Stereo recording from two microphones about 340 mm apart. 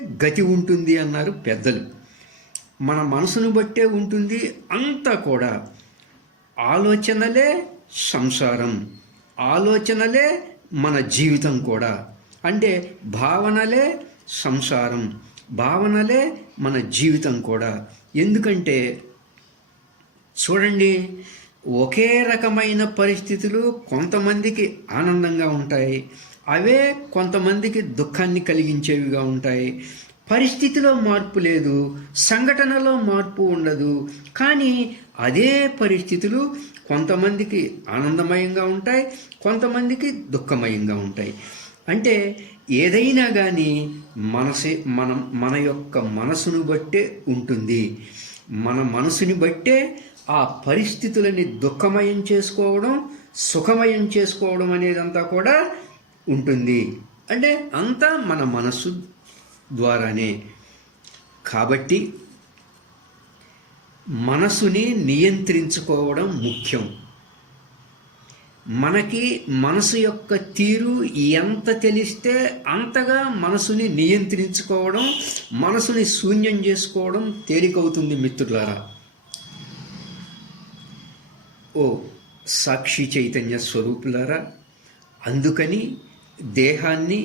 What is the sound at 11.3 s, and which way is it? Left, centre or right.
Speech, right.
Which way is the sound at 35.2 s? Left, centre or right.
Right.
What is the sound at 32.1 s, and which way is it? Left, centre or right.
Speech, right.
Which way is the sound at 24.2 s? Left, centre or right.
Right.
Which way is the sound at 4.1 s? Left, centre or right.
Right.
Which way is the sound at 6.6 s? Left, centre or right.
Right.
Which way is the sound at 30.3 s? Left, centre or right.
Right.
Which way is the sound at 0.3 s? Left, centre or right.
Right.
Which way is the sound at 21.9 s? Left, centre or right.
Right.